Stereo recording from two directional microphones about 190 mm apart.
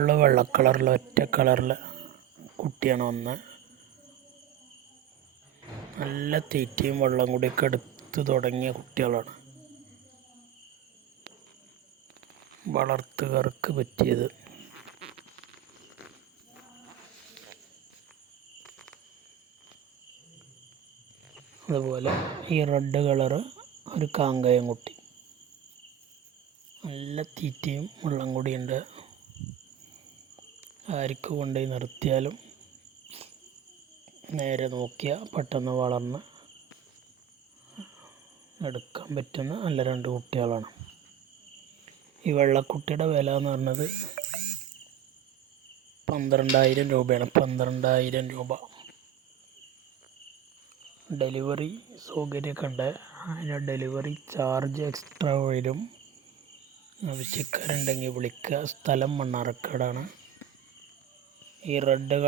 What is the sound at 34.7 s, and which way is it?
Speech, 30° right (ahead or behind).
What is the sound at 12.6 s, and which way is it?
Speech, 55° right (ahead or behind).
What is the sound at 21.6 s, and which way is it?
Speech, 20° right (ahead or behind).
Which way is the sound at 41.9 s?
35° right (ahead or behind).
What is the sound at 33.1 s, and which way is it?
Cricket, 30° right (ahead or behind).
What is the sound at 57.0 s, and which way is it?
Speech, 40° right (ahead or behind).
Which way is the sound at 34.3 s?
40° right (ahead or behind).